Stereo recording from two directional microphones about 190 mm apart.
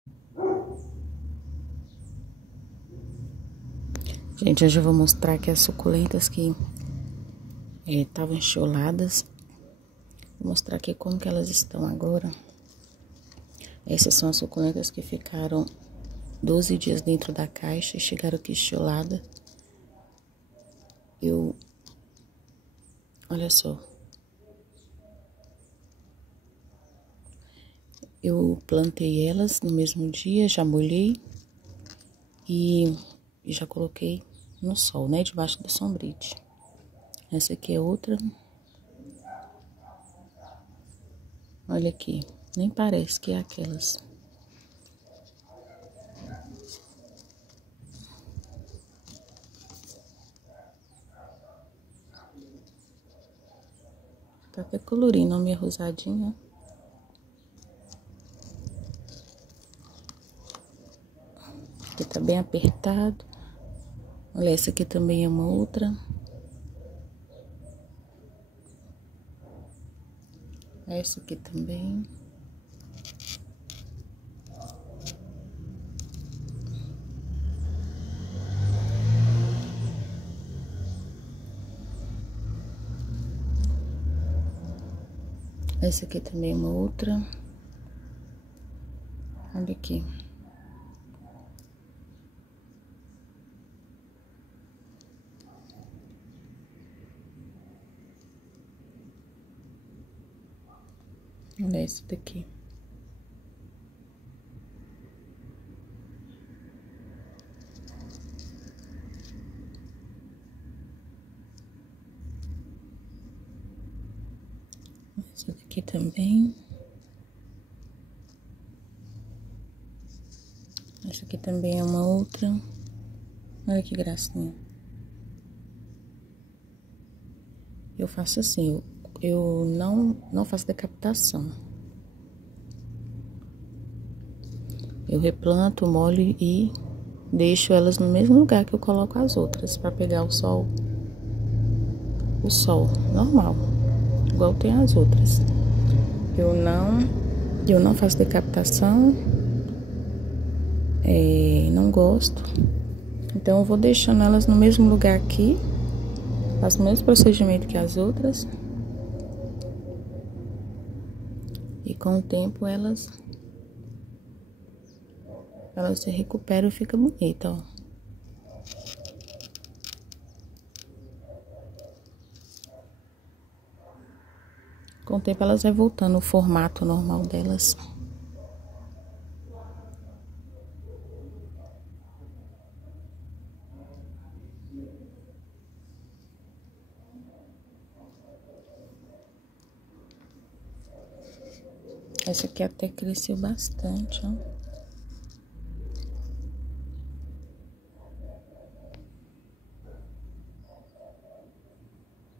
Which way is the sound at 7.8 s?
35° right (ahead or behind).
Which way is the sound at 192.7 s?
30° right (ahead or behind).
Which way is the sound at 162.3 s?
15° right (ahead or behind).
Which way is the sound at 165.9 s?
30° right (ahead or behind).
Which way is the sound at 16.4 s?
45° right (ahead or behind).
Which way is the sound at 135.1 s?
35° right (ahead or behind).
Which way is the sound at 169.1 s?
25° right (ahead or behind).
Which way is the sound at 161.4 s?
45° right (ahead or behind).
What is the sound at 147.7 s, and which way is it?
A woman's voice, 45° right (ahead or behind).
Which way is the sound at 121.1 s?
10° right (ahead or behind).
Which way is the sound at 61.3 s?
10° right (ahead or behind).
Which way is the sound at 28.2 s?
45° right (ahead or behind).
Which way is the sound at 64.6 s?
40° right (ahead or behind).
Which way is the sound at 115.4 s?
45° right (ahead or behind).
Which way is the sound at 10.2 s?
40° right (ahead or behind).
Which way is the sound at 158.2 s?
25° right (ahead or behind).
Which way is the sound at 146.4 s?
10° right (ahead or behind).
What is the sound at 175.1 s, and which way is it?
Speech, 35° right (ahead or behind).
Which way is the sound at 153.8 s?
40° right (ahead or behind).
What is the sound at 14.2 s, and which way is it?
Speech, 30° right (ahead or behind).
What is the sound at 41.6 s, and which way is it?
Speech, 20° right (ahead or behind).